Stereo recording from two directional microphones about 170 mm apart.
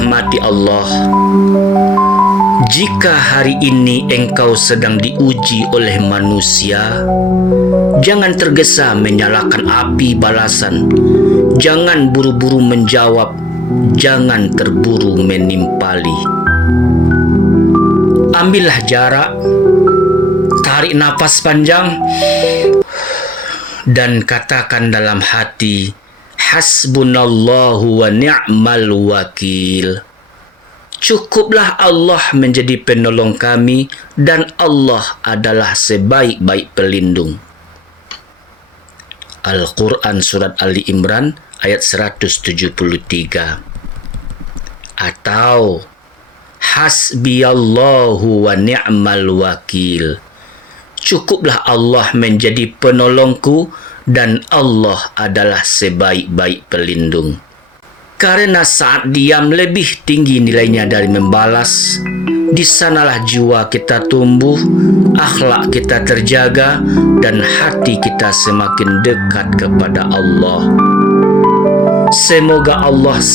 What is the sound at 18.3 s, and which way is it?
Speech, 50° left (ahead or behind).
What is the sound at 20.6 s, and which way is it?
Speech, 55° left (ahead or behind).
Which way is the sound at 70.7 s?
Centre (ahead or behind).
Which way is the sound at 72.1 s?
55° left (ahead or behind).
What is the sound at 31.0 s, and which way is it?
Speech, 55° left (ahead or behind).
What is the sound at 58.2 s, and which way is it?
Speech, 55° left (ahead or behind).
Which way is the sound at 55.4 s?
55° left (ahead or behind).